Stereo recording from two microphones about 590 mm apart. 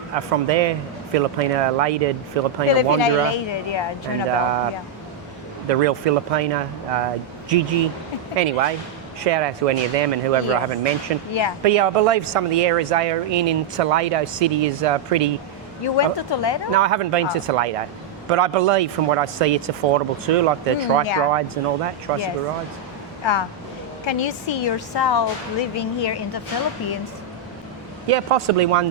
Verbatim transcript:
are from there, Filipina Lated, Filipina, Filipina Wanderer. Lated, yeah, and, uh, yeah. the real Filipina, uh, Gigi. Anyway, shout out to any of them and whoever yes. I haven't mentioned. Yeah. But yeah, I believe some of the areas they are in in Toledo City is uh, pretty... You went uh, to Toledo? No, I haven't been oh. to Toledo. But I believe from what I see it's affordable too, like the mm, trike yeah. rides and all that, tricycle yes. rides. Uh, can you see yourself living here in the Philippines? Yeah, possibly one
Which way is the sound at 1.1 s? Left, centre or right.
Right.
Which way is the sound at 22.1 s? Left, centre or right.
Right.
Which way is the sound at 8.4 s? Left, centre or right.
Right.